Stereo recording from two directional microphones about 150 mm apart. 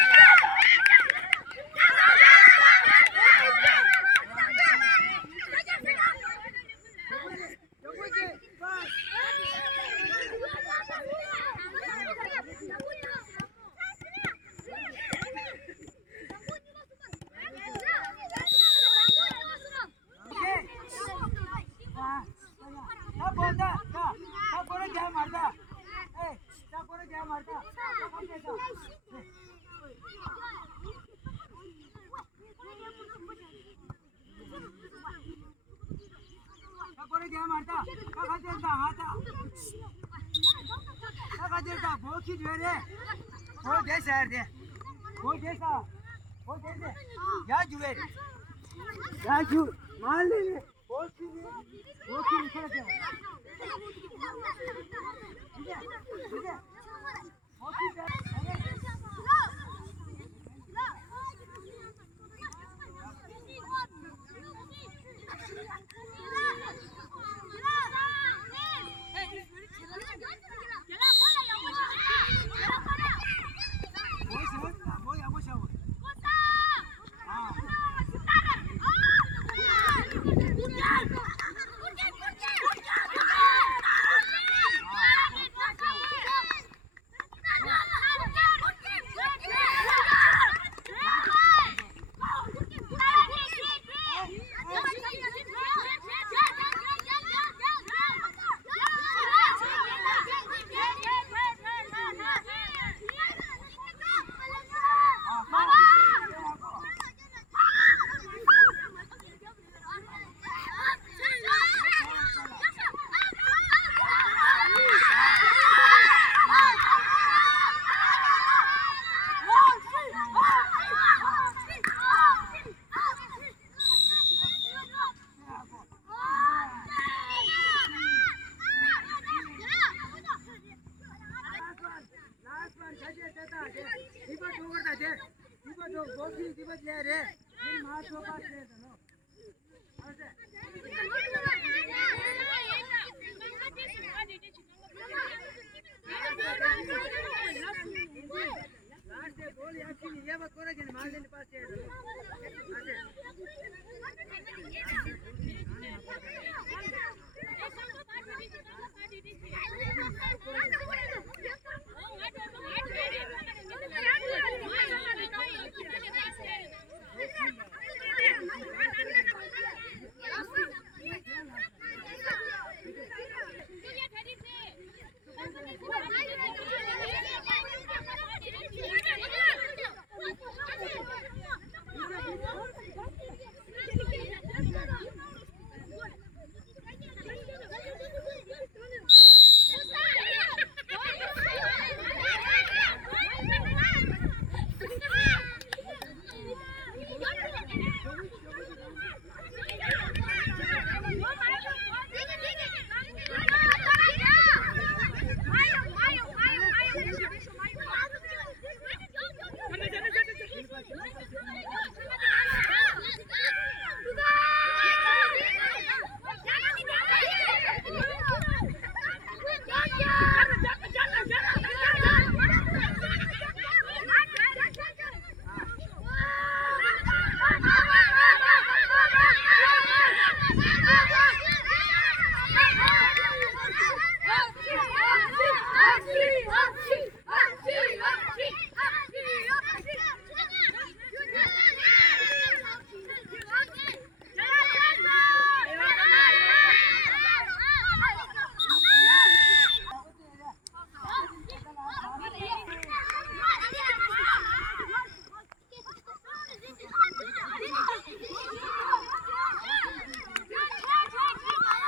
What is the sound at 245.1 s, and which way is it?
Run, 20° right (ahead or behind).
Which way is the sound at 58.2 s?
20° right (ahead or behind).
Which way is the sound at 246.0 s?
20° right (ahead or behind).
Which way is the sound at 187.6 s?
20° left (ahead or behind).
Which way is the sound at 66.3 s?
15° left (ahead or behind).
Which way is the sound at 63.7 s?
10° right (ahead or behind).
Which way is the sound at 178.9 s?
5° right (ahead or behind).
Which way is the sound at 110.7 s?
Centre (ahead or behind).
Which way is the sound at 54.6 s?
Centre (ahead or behind).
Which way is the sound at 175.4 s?
20° right (ahead or behind).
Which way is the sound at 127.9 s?
20° left (ahead or behind).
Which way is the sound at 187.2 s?
5° right (ahead or behind).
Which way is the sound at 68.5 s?
15° right (ahead or behind).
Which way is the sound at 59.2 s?
25° left (ahead or behind).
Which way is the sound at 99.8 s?
20° right (ahead or behind).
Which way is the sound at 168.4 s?
Centre (ahead or behind).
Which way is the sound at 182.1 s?
25° left (ahead or behind).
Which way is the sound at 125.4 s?
5° left (ahead or behind).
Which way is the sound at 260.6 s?
15° right (ahead or behind).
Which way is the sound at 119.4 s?
5° left (ahead or behind).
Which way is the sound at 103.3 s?
20° left (ahead or behind).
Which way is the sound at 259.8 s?
25° right (ahead or behind).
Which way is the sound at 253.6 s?
40° right (ahead or behind).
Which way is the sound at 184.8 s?
15° right (ahead or behind).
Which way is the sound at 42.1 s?
10° right (ahead or behind).